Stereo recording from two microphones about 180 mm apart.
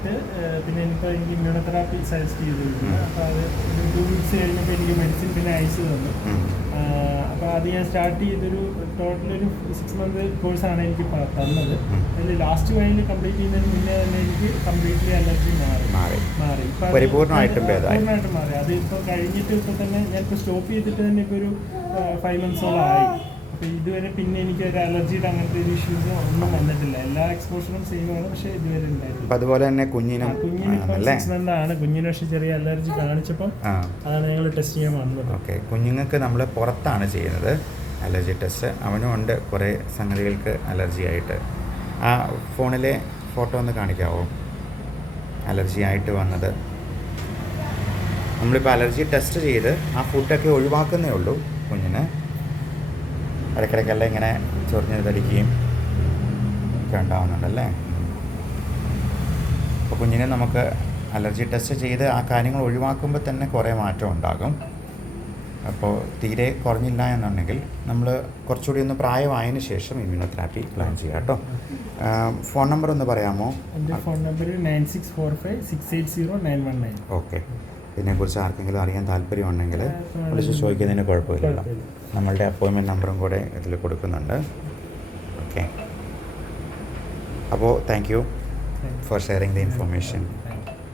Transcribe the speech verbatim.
പിന്നെ എനിക്കിപ്പോൾ എനിക്ക് ഇമ്മ്യൂണോതെറാപ്പി സജസ്റ്റ് ചെയ്തിട്ടുണ്ട്. അപ്പോൾ അത് ഒരു ടു വീക്സ് കഴിഞ്ഞപ്പോൾ എനിക്ക് മെഡിസിൻ പിന്നെ അയച്ചു തന്നു. അപ്പോൾ അത് ഞാൻ സ്റ്റാർട്ട് ചെയ്തൊരു ടോട്ടലൊരു സിക്സ് മന്ത് കോഴ്സാണ് എനിക്ക് തന്നത്. അതിൽ ലാസ്റ്റ് കഴിഞ്ഞ് കംപ്ലീറ്റ് ചെയ്യുന്നതിന് മുന്നേ തന്നെ എനിക്ക് കംപ്ലീറ്റ്ലി അലർജി മാറി മാറി ഇപ്പോൾ പൂർണ്ണമായിട്ടും പൂർണ്ണമായിട്ടും മാറി. അത് ഇപ്പോൾ കഴിഞ്ഞിട്ട് ഇപ്പോൾ തന്നെ ഞാനിപ്പോൾ സ്റ്റോപ്പ് ചെയ്തിട്ട് തന്നെ ഇപ്പോൾ ഒരു ഫൈവ് മന്ത്സോളം ആയി. അപ്പോൾ ഇതുവരെ പിന്നെ എനിക്ക് ഒരു അലർജിയുടെ അങ്ങനത്തെ ഒരു ഇഷ്യൂസ് ഒന്നും വന്നിട്ടില്ല. എല്ലാ എക്സ്പോഷറും സെയിം ആണ്, പക്ഷേ ഇതുവരെ ഉണ്ടായിട്ടില്ല. അതുപോലെ തന്നെ കുഞ്ഞിനും കുഞ്ഞിനിപ്പോൾ സിക്സ് മന്ത് ആണ്. കുഞ്ഞിന് പക്ഷേ ചെറിയ അലർജി കാണിച്ചപ്പോൾ അതാണ് ഞങ്ങൾ ടെസ്റ്റ് ചെയ്യാൻ വന്നത്. ഓക്കെ, കുഞ്ഞുങ്ങൾക്ക് നമ്മൾ പുറത്താണ് ചെയ്യുന്നത് അലർജി ടെസ്റ്റ്. അവനും ഉണ്ട് കുറേ സംഗതികൾക്ക് അലർജി ആയിട്ട്. ആ ഫോണിലെ ഫോട്ടോ ഒന്ന് കാണിക്കാമോ? അലർജി ആയിട്ട് വന്നത് നമ്മളിപ്പോൾ അലർജി ടെസ്റ്റ് ചെയ്ത് ആ ഫുഡൊക്കെ ഒഴിവാക്കുന്നേ ഉള്ളൂ. കുഞ്ഞിന് ഇടയ്ക്കിടയ്ക്കെല്ലാം ഇങ്ങനെ ചൊറിഞ്ഞ് തടിക്കുകയും ഒക്കെ ഉണ്ടാവുന്നുണ്ടല്ലേ. അപ്പോൾ കുഞ്ഞിനെ നമുക്ക് അലർജി ടെസ്റ്റ് ചെയ്ത് ആ കാര്യങ്ങൾ ഒഴിവാക്കുമ്പോൾ തന്നെ കുറേ മാറ്റം ഉണ്ടാകും. അപ്പോൾ തീരെ കുറഞ്ഞില്ല എന്നുണ്ടെങ്കിൽ നമ്മൾ കുറച്ചുകൂടി ഒന്ന് പ്രായമായതിനു ശേഷം ഇമ്മ്യൂണോതെറാപ്പി പ്ലാൻ ചെയ്യാം കേട്ടോ. ഫോൺ നമ്പർ ഒന്ന് പറയാമോ? എൻ്റെ phone number nine six four five six eight zero nine one nine. Okay, ഇതിനെക്കുറിച്ച് ആർക്കെങ്കിലും അറിയാൻ താല്പര്യമുണ്ടെങ്കിൽ വിളിച്ച് ചോദിക്കുന്നതിന് കുഴപ്പമില്ലല്ലോ. നമ്മളുടെ അപ്പോയിൻമെൻറ്റ് നമ്പറും കൂടെ ഇതിൽ കൊടുക്കുന്നുണ്ട്. ഓക്കെ, അപ്പോൾ thank you for sharing the information.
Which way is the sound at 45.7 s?
Centre (ahead or behind).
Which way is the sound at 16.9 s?
10° left (ahead or behind).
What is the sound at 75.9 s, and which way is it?
Speech, 15° left (ahead or behind).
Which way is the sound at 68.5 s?
5° left (ahead or behind).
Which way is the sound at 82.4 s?
35° left (ahead or behind).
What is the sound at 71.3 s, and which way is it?
A man's voice, 15° left (ahead or behind).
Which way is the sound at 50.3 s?
15° left (ahead or behind).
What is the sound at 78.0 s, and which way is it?
A man's voice, 20° left (ahead or behind).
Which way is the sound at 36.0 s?
5° left (ahead or behind).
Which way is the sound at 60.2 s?
Centre (ahead or behind).